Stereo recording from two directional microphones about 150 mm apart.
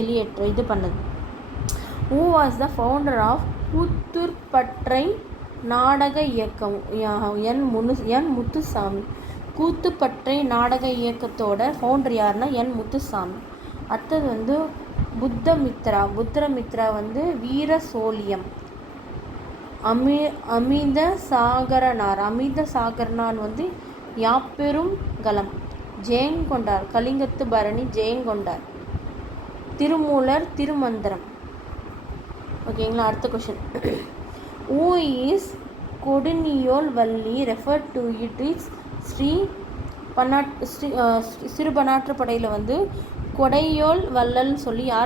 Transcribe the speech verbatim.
வெளியேற்ற இது பண்ணது. Who was the founder of கூத்துப்பற்றை நாடக இயக்கம்? என் முனு என் முத்துசாமி. கூத்துப்பற்றை நாடக இயக்கத்தோட ஃபவுண்டர் யாருன்னா என் முத்துசாமி. அடுத்தது வந்து புத்தமித்ரா. புத்திரமித்ரா வந்து வீர சோழியம். அமி அமித சாகரனார். அமித சாகரனார் வந்து யாப்பெரும் கலம். ஜெயங்கொண்டார். கலிங்கத்து பரணி ஜெயங்கொண்டார். திருமூலர் திருமந்திரம். ஓகேங்களா. அடுத்த question. Who is கொடுநியோல் Valli refer to it is Sri பன்னாட் Sri சிறுபனாற்றுப்படையில் வந்து கொடையோல் வள்ளல்னு சொல்லி யார்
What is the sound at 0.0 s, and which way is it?
A woman's voice, 25° right (ahead or behind).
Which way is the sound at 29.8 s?
20° right (ahead or behind).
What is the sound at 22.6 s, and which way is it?
A woman's voice, 20° right (ahead or behind).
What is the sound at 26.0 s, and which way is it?
A woman's voice, 20° right (ahead or behind).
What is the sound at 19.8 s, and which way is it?
A woman's voice, 20° right (ahead or behind).